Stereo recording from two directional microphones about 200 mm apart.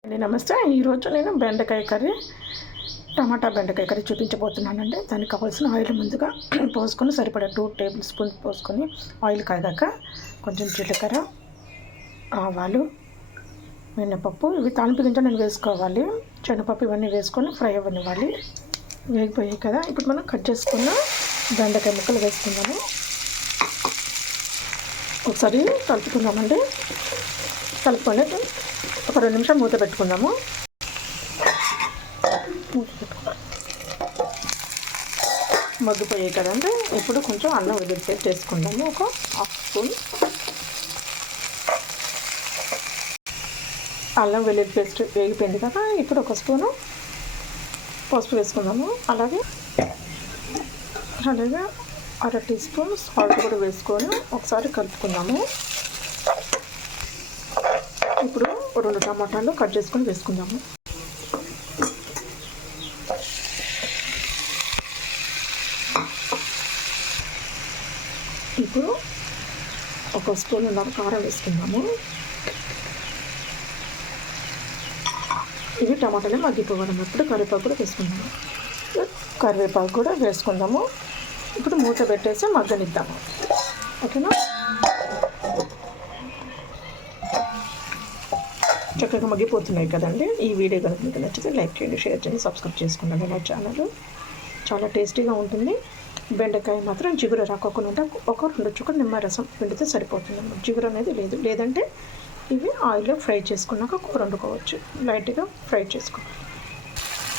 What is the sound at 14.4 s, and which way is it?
A woman's voice, 15° left (ahead or behind).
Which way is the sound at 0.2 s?
10° left (ahead or behind).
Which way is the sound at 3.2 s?
10° left (ahead or behind).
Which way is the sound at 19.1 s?
15° left (ahead or behind).